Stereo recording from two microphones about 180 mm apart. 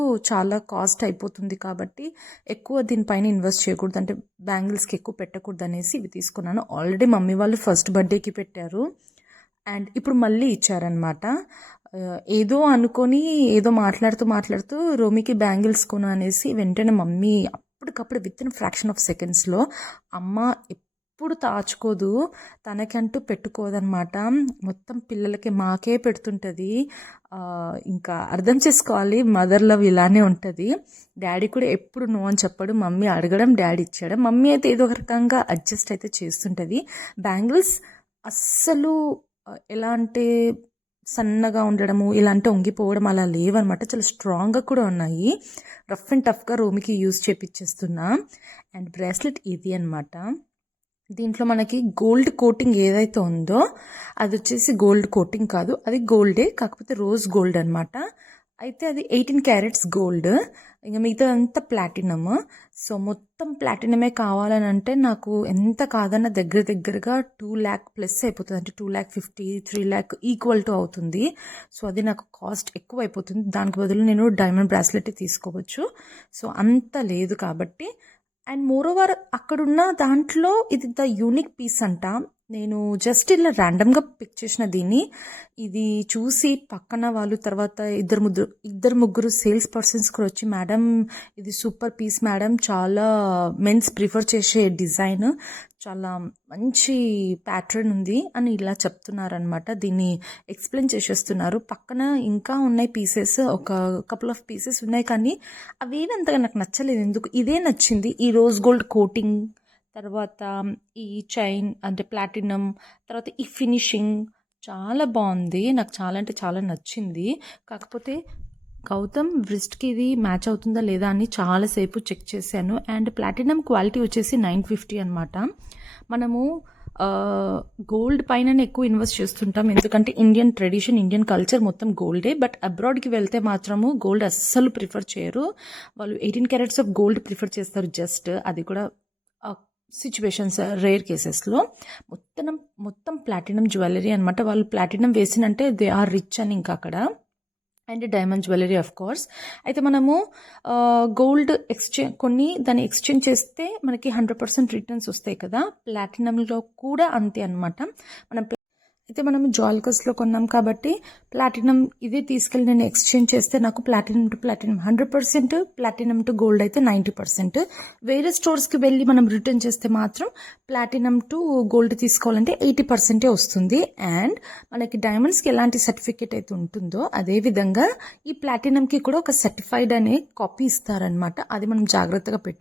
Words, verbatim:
చాలా కాస్ట్ అయిపోతుంది కాబట్టి ఎక్కువ దీనిపైన ఇన్వెస్ట్ చేయకూడదు, అంటే బ్యాంగిల్స్కి ఎక్కువ పెట్టకూడదు అనేసి ఇవి తీసుకున్నాను. ఆల్రెడీ మమ్మీ వాళ్ళు ఫస్ట్ బర్త్డేకి పెట్టారు అండ్ ఇప్పుడు మళ్ళీ ఇచ్చారనమాట. ఏదో అనుకొని ఏదో మాట్లాడుతూ మాట్లాడుతూ రోమికి బ్యాంగిల్స్ కొను అనేసి వెంటనే మమ్మీ అప్పటికప్పుడు విత్ ఇన్ ఫ్రాక్షన్ ఆఫ్ సెకండ్స్లో, అమ్మ ఎప్పుడు దాచుకోదు, తనకంటూ పెట్టుకోదనమాట, మొత్తం పిల్లలకి మాకే పెడుతుంటుంది. ఇంకా అర్థం చేసుకోవాలి, మదర్ లవ్ ఇలానే ఉంటుంది. డాడీ కూడా ఎప్పుడు నో అని చెప్పాడు, మమ్మీ అడగడం డాడీ ఇచ్చాడు. మమ్మీ అయితే ఏదో ఒక రకంగా అడ్జస్ట్ అయితే చేస్తుంటుంది. బ్యాంగిల్స్ అస్సలు ఎలా అంటే సన్నగా ఉండడము, ఇలా అంటే వంగిపోవడం అలా లేవన్నమాట, చాలా స్ట్రాంగ్గా కూడా ఉన్నాయి. రఫ్ అండ్ టఫ్గా రోమికి యూజ్ చేపిచ్చేస్తున్నా. అండ్ బ్రేస్లెట్ ఇది అనమాట. దీంట్లో మనకి గోల్డ్ కోటింగ్ ఏదైతే ఉందో అది వచ్చేసి గోల్డ్ కోటింగ్ కాదు, అది గోల్డే, కాకపోతే రోజ్ గోల్డ్ అనమాట. అయితే అది ఎయిటీన్ క్యారెట్స్ గోల్డ్, ఇంకా మిగతా అంతా ప్లాటినమ్. సో మొత్తం ప్లాటినమే కావాలని అంటే నాకు ఎంత కాదన్న దగ్గర దగ్గరగా టూ ల్యాక్ ప్లస్ అయిపోతుంది, అంటే two lakh fifty three lakh equal to అవుతుంది. సో అది నాకు కాస్ట్ ఎక్కువ అయిపోతుంది. దానికి బదులు నేను డైమండ్ బ్రాస్లెట్ తీసుకోవచ్చు. సో అంత లేదు కాబట్టి. అండ్ మోర్ ఓవర్ అక్కడున్న దాంట్లో ఇది ద యూనిక్ పీస్ అంట. నేను జస్ట్ ఇలా ర్యాండమ్గా పిక్ చేసిన దీన్ని, ఇది చూసి పక్కన వాళ్ళు తర్వాత ఇద్దరు ముగ్గురు ఇద్దరు ముగ్గురు సేల్స్ పర్సన్స్ కూడా వచ్చి, మేడం ఇది సూపర్ పీస్ మేడం, చాలా మెన్స్ ప్రిఫర్ చేసే డిజైన్, చాలా మంచి ప్యాటర్న్ ఉంది అని ఇలా చెప్తున్నారనమాట. దీన్ని ఎక్స్ప్లెయిన్ చేసేస్తున్నారు. పక్కన ఇంకా ఉన్నాయి పీసెస్, ఒక కపుల్ ఆఫ్ పీసెస్ ఉన్నాయి, కానీ అవేవి అంతగా నాకు నచ్చలేదు. ఎందుకు ఇదే నచ్చింది, ఈ రోజ్ గోల్డ్ కోటింగ్, తర్వాత ఈ చైన్ అంటే ప్లాటినం, తర్వాత ఈ ఫినిషింగ్ చాలా బాగుంది, నాకు చాలా అంటే చాలా నచ్చింది. కాకపోతే గౌతమ్ వ్రిస్ట్కి ఇది మ్యాచ్ అవుతుందా లేదా అని చాలాసేపు చెక్ చేశాను. అండ్ ప్లాటినం క్వాలిటీ వచ్చేసి నైన్ ఫిఫ్టీ అనమాట. మనము గోల్డ్ పైననే ఎక్కువ ఇన్వెస్ట్ చేస్తుంటాం, ఎందుకంటే ఇండియన్ ట్రెడిషన్ ఇండియన్ కల్చర్ మొత్తం గోల్డే. బట్ అబ్రాడ్కి వెళ్తే మాత్రము గోల్డ్ అస్సలు ప్రిఫర్ చేయరు, వాళ్ళు eighteen carrots of gold prefer చేస్తారు జస్ట్, అది కూడా సిచ్యువేషన్స్ రేర్ కేసెస్లో. మొత్తం మొత్తం ప్లాటినం జ్యువెలరీ అనమాట. వాళ్ళు ప్లాటినం వేసినంటే దే ఆర్ రిచ్ అని ఇంకా అక్కడ. And diamond jewellery of course. అయితే మనము గోల్డ్ ఎక్స్చేంజ్ కొన్ని దాన్ని ఎక్స్చేంజ్ చేస్తే మనకి హండ్రెడ్ పర్సెంట్ రిటర్న్స్ వస్తాయి కదా, ప్లాటినంలో కూడా అంతే అనమాట. మనం అయితే మనం జాల్కస్లో కొన్నాం కాబట్టి ప్లాటినం ఇదే తీసుకెళ్ళి నేను ఎక్స్చేంజ్ చేస్తే నాకు platinum to platinum hundred percent, platinum to gold అయితే నైంటీ పర్సెంట్. వేరే స్టోర్స్కి వెళ్ళి మనం రిటర్న్ చేస్తే మాత్రం ప్లాటినం టు గోల్డ్ తీసుకోవాలంటే ఎయిటీ పర్సెంటే వస్తుంది. అండ్ మనకి డైమండ్స్కి ఎలాంటి సర్టిఫికేట్ అయితే ఉంటుందో అదేవిధంగా ఈ ప్లాటినంకి కూడా ఒక సర్టిఫైడ్ అనే కాపీ ఇస్తారనమాట. అది మనం జాగ్రత్తగా పెట్టు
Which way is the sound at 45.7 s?
15° left (ahead or behind).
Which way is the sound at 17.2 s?
15° left (ahead or behind).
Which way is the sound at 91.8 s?
15° left (ahead or behind).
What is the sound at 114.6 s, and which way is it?
A woman's voice, 5° left (ahead or behind).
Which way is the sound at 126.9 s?
Centre (ahead or behind).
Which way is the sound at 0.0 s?
15° left (ahead or behind).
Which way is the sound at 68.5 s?
10° left (ahead or behind).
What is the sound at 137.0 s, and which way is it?
A woman's voice, 10° left (ahead or behind).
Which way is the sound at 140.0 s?
Centre (ahead or behind).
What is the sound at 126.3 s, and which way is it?
Speech, 25° right (ahead or behind).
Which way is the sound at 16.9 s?
5° right (ahead or behind).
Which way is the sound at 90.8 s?
Centre (ahead or behind).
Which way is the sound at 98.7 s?
15° left (ahead or behind).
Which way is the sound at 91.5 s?
Centre (ahead or behind).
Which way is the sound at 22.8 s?
15° left (ahead or behind).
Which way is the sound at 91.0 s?
10° left (ahead or behind).